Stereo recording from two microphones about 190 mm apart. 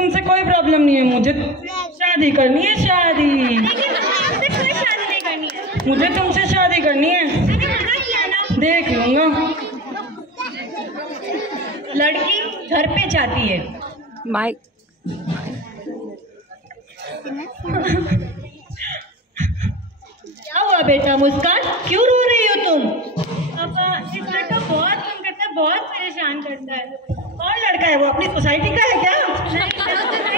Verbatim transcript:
उनसे कोई प्रॉब्लम नहीं है, मुझे शादी करनी है। शादी मुझे तुमसे शादी करनी है, देख लूंगा। लड़की घर पे जाती है, माइक क्या हुआ बेटा मुस्कान, क्यों रो रही हो तुम? पापा इस लड़का बहुत तंग करता है, बहुत परेशान करता है। और लड़का है वो अपनी सोसाइटी का है क्या?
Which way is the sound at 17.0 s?
60° right (ahead or behind).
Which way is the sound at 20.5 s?
40° right (ahead or behind).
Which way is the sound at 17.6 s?
45° right (ahead or behind).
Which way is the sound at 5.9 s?
60° right (ahead or behind).